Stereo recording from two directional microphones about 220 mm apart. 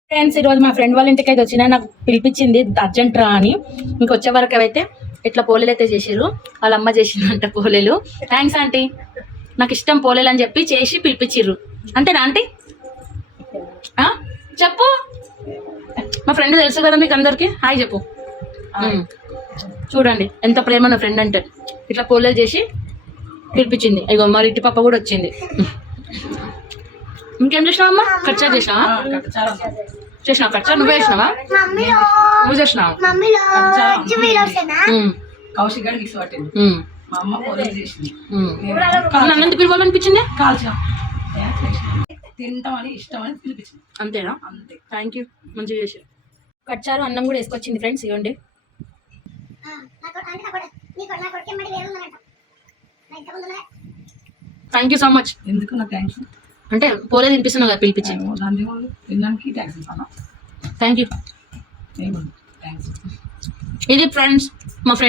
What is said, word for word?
Friends ఈరోజు మా friend వాళ్ళ ఇంటికి అయితే వచ్చినా నాకు పిలిపించింది అర్జెంట్ రా అని. ఇంక వచ్చే వరకు అయితే ఇట్లా పోలేలు అయితే చేసారు, వాళ్ళ అమ్మ చేసిందంట పోలేలు. థ్యాంక్స్ ఆంటీ, నాకు ఇష్టం పోలేలు అని చెప్పి చేసి పిలిపించిర్రు. అంతేనా ఆంటీ? చెప్పు, మా ఫ్రెండ్ తెలుసు కదా మీకు అందరికి, హాయ్ చెప్పు. చూడండి ఎంత ప్రేమ నా ఫ్రెండ్ అంటే. ఇట్లా పోలేలు చేసి పిలిపించింది. ఇగో మరి ఇంటి పాప కూడా వచ్చింది. ఇంకేం చేసినావా అమ్మ? కచ్చా చేసినావా? చేసినావా కచ్చా? నువ్వే చేసినావా? నువ్వు చేసినావా? నన్ను పిలవాలనిపించింది, తింటామని ఇష్టం అని పిలిపించింది. అంతేనా? అంతే. థ్యాంక్ యూ, మంచిగా చేసారు. కచ్చారు అన్నం కూడా వేసుకొచ్చింది ఫ్రెండ్స్. ఇవ్వండి. Thank you so much. ఎందుకు నా థ్యాంక్స్ అంటే పోలే తినిపిస్తున్నా కదా పిలిపించింది. Thank you. ఇది ఫ్రెండ్స్ మా ఫ్రెండ్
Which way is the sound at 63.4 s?
25° right (ahead or behind).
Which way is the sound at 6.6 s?
5° right (ahead or behind).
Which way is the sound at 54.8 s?
20° right (ahead or behind).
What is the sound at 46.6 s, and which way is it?
A woman's voice, centre (ahead or behind).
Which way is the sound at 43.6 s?
20° right (ahead or behind).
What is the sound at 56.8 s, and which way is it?
Speech, 20° right (ahead or behind).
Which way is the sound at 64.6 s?
25° right (ahead or behind).